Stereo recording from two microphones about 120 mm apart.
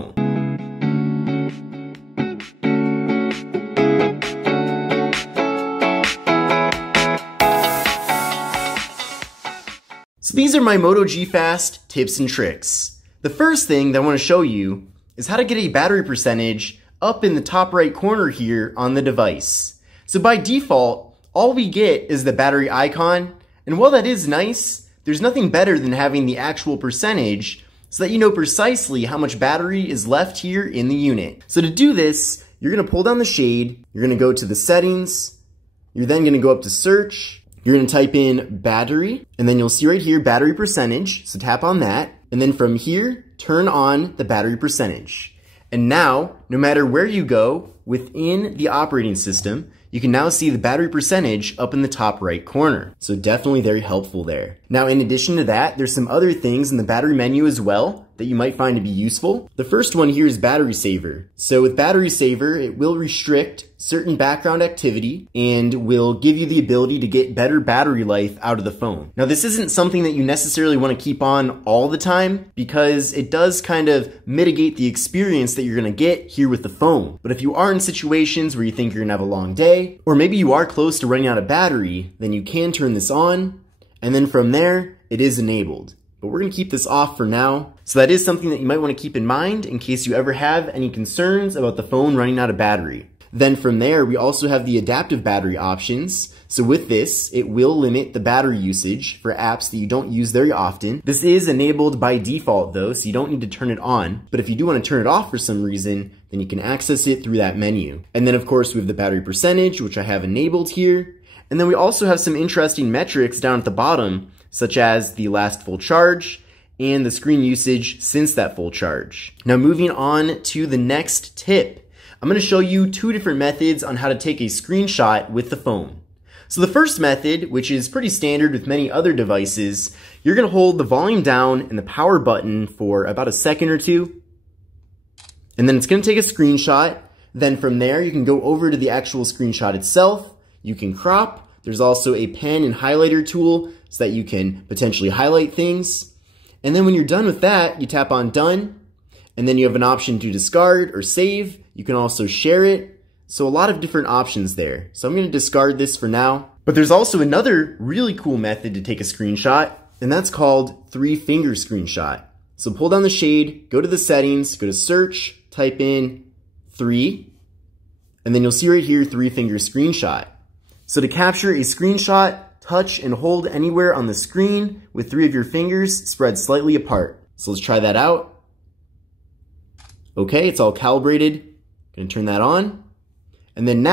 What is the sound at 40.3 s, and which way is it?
Speech, 25° right (ahead or behind).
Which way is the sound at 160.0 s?
30° right (ahead or behind).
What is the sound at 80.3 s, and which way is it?
Speech, centre (ahead or behind).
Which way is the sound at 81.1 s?
20° right (ahead or behind).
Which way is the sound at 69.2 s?
Centre (ahead or behind).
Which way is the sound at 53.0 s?
45° right (ahead or behind).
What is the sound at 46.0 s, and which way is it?
Speech, centre (ahead or behind).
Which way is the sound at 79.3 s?
30° right (ahead or behind).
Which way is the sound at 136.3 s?
30° right (ahead or behind).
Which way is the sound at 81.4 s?
35° right (ahead or behind).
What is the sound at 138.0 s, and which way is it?
Speech, 40° right (ahead or behind).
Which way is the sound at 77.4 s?
Centre (ahead or behind).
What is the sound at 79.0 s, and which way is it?
Speech, 15° right (ahead or behind).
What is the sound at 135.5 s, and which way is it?
Speech, 10° right (ahead or behind).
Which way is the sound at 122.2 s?
10° right (ahead or behind).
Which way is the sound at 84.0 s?
30° right (ahead or behind).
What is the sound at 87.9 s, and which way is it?
Speech, centre (ahead or behind).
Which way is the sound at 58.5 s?
25° right (ahead or behind).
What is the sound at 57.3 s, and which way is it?
Speech, 5° right (ahead or behind).